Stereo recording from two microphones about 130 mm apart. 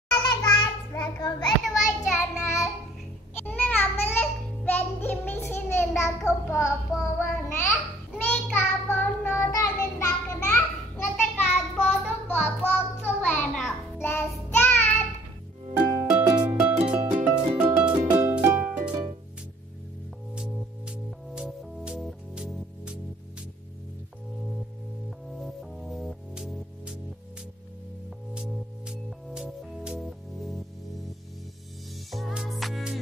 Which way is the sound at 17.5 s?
10° right (ahead or behind).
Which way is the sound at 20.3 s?
5° right (ahead or behind).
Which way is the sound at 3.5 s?
15° left (ahead or behind).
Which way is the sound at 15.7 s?
10° right (ahead or behind).